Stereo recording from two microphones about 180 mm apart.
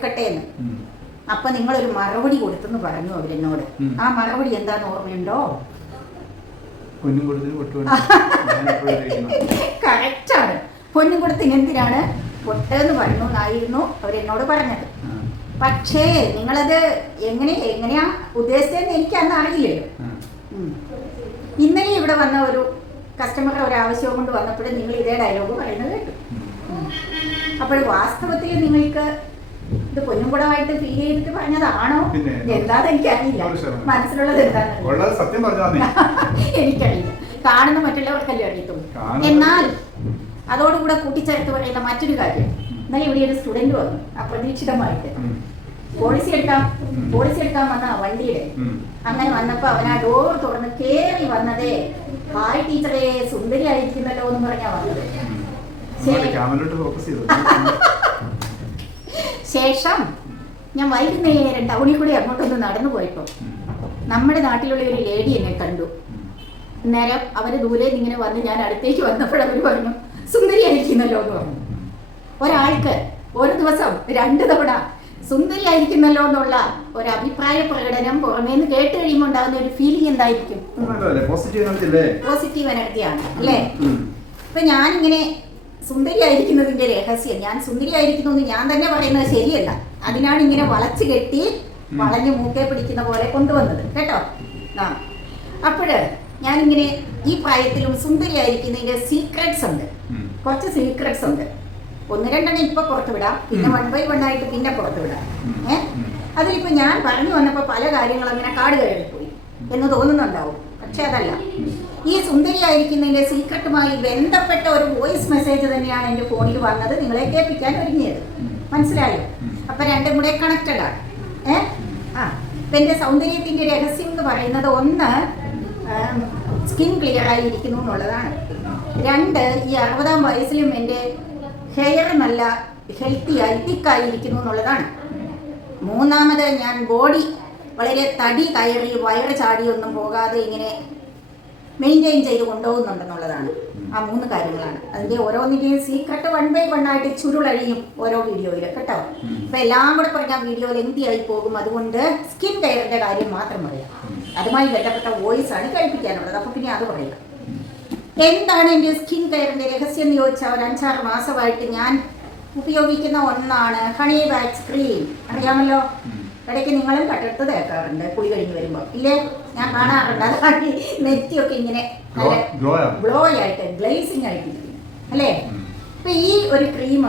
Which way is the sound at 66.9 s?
20° left (ahead or behind).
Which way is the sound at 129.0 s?
20° left (ahead or behind).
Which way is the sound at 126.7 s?
20° left (ahead or behind).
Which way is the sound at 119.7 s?
20° left (ahead or behind).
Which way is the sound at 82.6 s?
20° left (ahead or behind).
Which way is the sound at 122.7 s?
15° left (ahead or behind).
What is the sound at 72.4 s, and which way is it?
A woman's voice, 20° left (ahead or behind).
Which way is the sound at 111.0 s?
15° left (ahead or behind).